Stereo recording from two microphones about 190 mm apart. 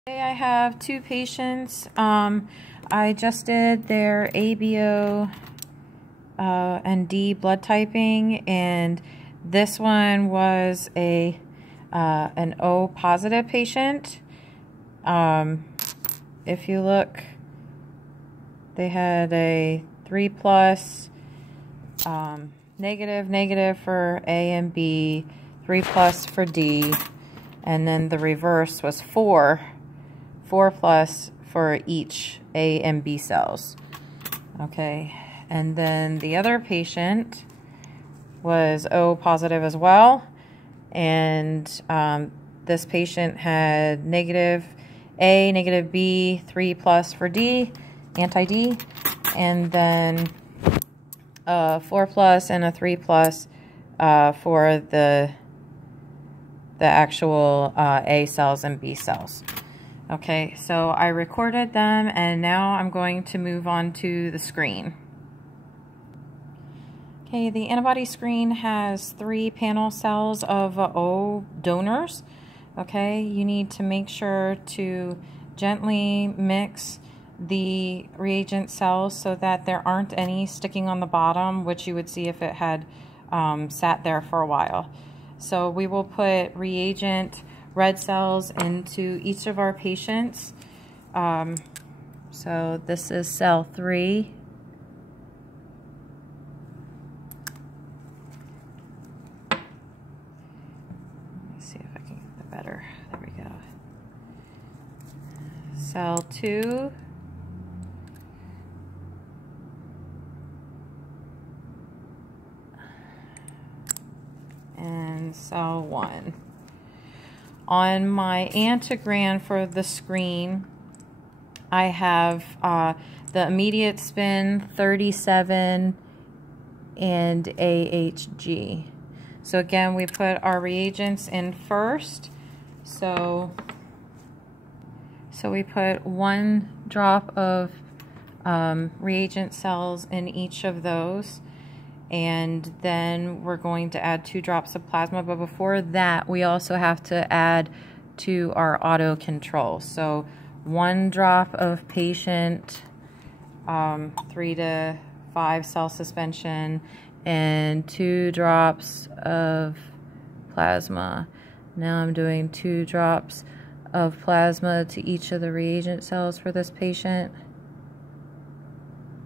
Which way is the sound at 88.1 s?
15° right (ahead or behind).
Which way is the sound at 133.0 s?
25° right (ahead or behind).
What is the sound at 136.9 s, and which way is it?
A woman's voice, 5° left (ahead or behind).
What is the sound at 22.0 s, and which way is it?
Speech, 10° right (ahead or behind).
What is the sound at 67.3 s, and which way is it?
A woman's voice, centre (ahead or behind).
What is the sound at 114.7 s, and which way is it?
Speech, 15° right (ahead or behind).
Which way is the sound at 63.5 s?
5° left (ahead or behind).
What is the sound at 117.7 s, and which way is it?
A woman's voice, 5° left (ahead or behind).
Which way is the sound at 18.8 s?
5° right (ahead or behind).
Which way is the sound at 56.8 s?
Centre (ahead or behind).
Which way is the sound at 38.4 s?
5° right (ahead or behind).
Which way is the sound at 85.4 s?
Centre (ahead or behind).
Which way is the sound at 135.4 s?
10° left (ahead or behind).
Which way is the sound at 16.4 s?
5° right (ahead or behind).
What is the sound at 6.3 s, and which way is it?
Speech, 5° right (ahead or behind).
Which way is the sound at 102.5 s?
5° right (ahead or behind).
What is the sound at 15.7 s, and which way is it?
Coin, 20° right (ahead or behind).